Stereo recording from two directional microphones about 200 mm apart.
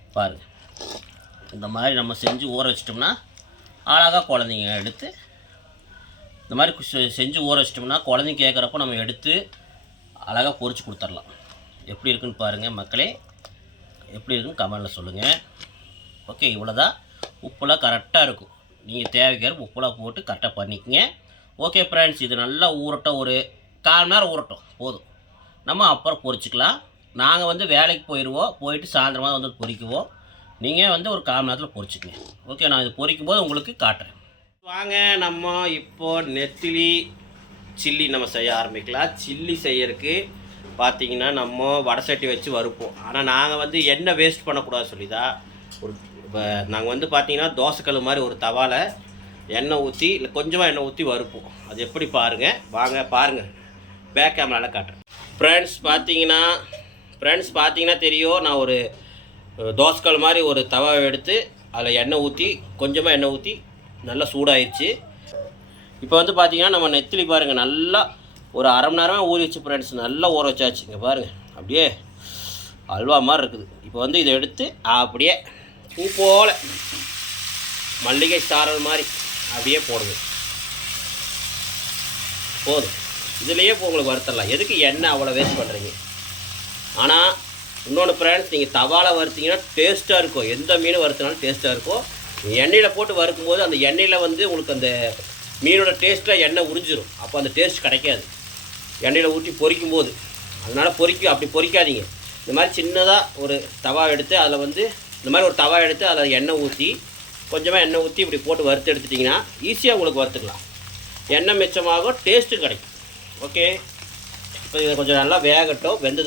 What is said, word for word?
பாருங்கள். இந்த மாதிரி நம்ம செஞ்சு ஊற வச்சிட்டோம்னா அழகாக குழந்தைங்க எடுத்து இந்த மாதிரி செஞ்சு ஊற வச்சிட்டோம்னா குழந்தைங்க கேட்குறப்போ நம்ம எடுத்து அழகாக பொரிச்சு கொடுத்துர்லாம். எப்படி இருக்குன்னு பாருங்கள் மக்களே, எப்படி இருக்குன்னு கமெண்டில் சொல்லுங்கள். ஓகே, இவ்வளோதான். உப்புலாம் கரெக்டாக இருக்கும். நீங்கள் தேவைக்கிற உப்புலாம் போட்டு கரெக்டாக பண்ணிக்கங்க. ஓகே ஃப்ரெண்ட்ஸ், இது நல்லா ஊறட்டும். ஒரு கால் மணி நேரம் ஊறட்டும் போதும். நம்ம அப்புறம் பொரிச்சிக்கலாம். நாங்கள் வந்து வேலைக்கு போயிடுவோம், போயிட்டு சாயந்தரமாக வந்து பொரிக்குவோம். நீங்கள் வந்து ஒரு கால் மணி நேரத்தில் பொரிச்சிக்கங்க. ஓகே, நான் இது பொரிக்கும் போது உங்களுக்கு காட்டுறேன். வாங்க, நம்ம இப்போது நெத்திலி சில்லி நம்ம செய்ய ஆரம்பிக்கலாம். சில்லி செய்யறதுக்கு பார்த்திங்கன்னா நம்ம வடை சட்டி வச்சு வறுப்போம். ஆனால் நாங்கள் வந்து எண்ணெய் வேஸ்ட் பண்ணக்கூடாது சொல்லி தான் ஒரு இப்போ நாங்கள் வந்து பார்த்திங்கன்னா தோசைக்கல் மாதிரி ஒரு தவாவில் எண்ணெய் ஊற்றி இல்லை கொஞ்சமாக எண்ணெய் ஊற்றி வறுப்போம். அது எப்படி பாருங்கள், வாங்க பாருங்கள். பேக் கேமராவில் காட்டுறேன். ஃப்ரெண்ட்ஸ் பார்த்தீங்கன்னா ஃப்ரெண்ட்ஸ் பார்த்தீங்கன்னா தெரியும், நான் ஒரு தோசைக்கல் மாதிரி ஒரு தவாவை எடுத்து அதில் எண்ணெய் ஊற்றி கொஞ்சமாக எண்ணெய் ஊற்றி நல்லா சூடாகிடுச்சு. இப்போ வந்து பார்த்திங்கன்னா நம்ம நெத்திலி பாருங்கள் நல்லா ஒரு அரை மணி நேரமாக ஊறி வச்சு ஃப்ரெண்ட்ஸ் நல்லா ஊற வச்சாச்சு. இங்கே பாருங்கள் அப்படியே அல்வா மாதிரி இருக்குது. இப்போ வந்து இதை எடுத்து அப்படியே பூ போல் மல்லிகை சாரல் மாதிரி அப்படியே போடுது. போதும், இதுலேயே இப்போ உங்களுக்கு வறுத்தரலாம். எதுக்கு எண்ணெய் அவ்வளோ வேஸ்ட் பண்ணுறீங்க? ஆனால் இன்னொன்று ஃப்ரெண்ட்ஸ், நீங்கள் தவாவில் வறுத்தீங்கன்னா டேஸ்ட்டாக இருக்கும். எந்த மீன் வறுத்தினாலும் டேஸ்ட்டாக இருக்கும். எண்ணெயில் போட்டு வறுக்கும்போது அந்த எண்ணெயில் வந்து உங்களுக்கு அந்த மீனோட டேஸ்ட்டில் எண்ணெய் உறிஞ்சிடும். அப்போ அந்த டேஸ்ட் கிடைக்காது எண்ணெயில் ஊற்றி பொரிக்கும் போது. அதனால் பொரிக்க அப்படி பொரிக்காதீங்க. இந்த மாதிரி சின்னதாக ஒரு தவா எடுத்து அதில் வந்து இந்த மாதிரி ஒரு தவா எடுத்து அதில் எண்ணெய் ஊற்றி கொஞ்சமாக எண்ணெய் ஊற்றி இப்படி போட்டு வறுத்து எடுத்துட்டிங்கன்னா ஈஸியாக உங்களுக்கு வறுத்துக்கலாம். எண்ணெய் மிச்சமாகும், டேஸ்ட்டும் கிடைக்கும். ஓகே, இப்போ இதை கொஞ்சம் நல்லா வேகட்டும். வெந்தது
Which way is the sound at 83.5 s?
5° right (ahead or behind).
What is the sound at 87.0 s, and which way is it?
Speech, 5° right (ahead or behind).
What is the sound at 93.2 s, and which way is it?
Speech, 10° right (ahead or behind).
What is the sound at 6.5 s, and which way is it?
Speech, 15° right (ahead or behind).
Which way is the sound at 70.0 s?
5° right (ahead or behind).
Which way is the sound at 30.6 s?
20° right (ahead or behind).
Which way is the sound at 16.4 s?
25° right (ahead or behind).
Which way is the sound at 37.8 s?
5° right (ahead or behind).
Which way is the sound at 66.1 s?
5° right (ahead or behind).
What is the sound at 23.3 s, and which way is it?
Speech, 20° right (ahead or behind).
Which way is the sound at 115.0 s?
10° right (ahead or behind).